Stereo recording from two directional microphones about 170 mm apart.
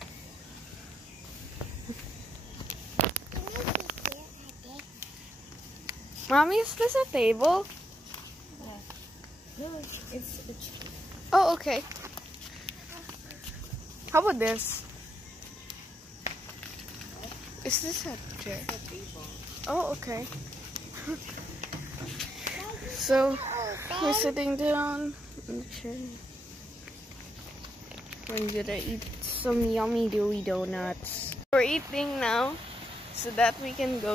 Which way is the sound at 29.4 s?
Centre (ahead or behind).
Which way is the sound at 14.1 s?
10° right (ahead or behind).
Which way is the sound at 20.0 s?
15° right (ahead or behind).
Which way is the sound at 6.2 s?
Centre (ahead or behind).